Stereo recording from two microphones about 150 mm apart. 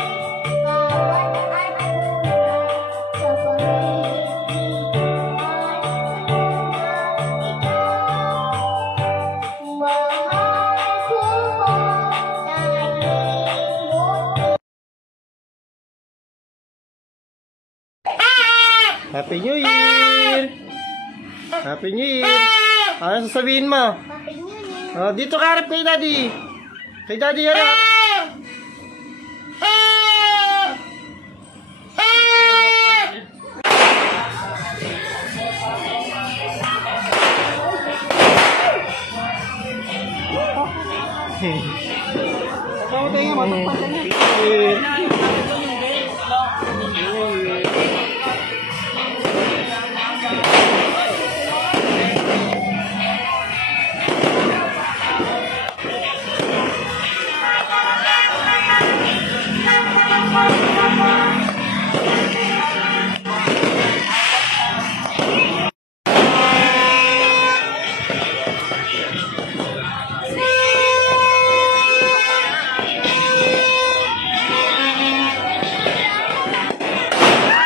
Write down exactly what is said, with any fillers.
Happy New Year! Happy New Year! Ano sasabihin mo? Happy New Year! Oh, dito ka harap kay Daddy! Kay Daddy harap!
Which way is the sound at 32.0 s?
25° right (ahead or behind).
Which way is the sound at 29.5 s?
25° right (ahead or behind).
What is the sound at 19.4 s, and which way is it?
Goat, 20° right (ahead or behind).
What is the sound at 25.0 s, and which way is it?
A man's voice, 20° right (ahead or behind).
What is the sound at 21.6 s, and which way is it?
Speech, 20° right (ahead or behind).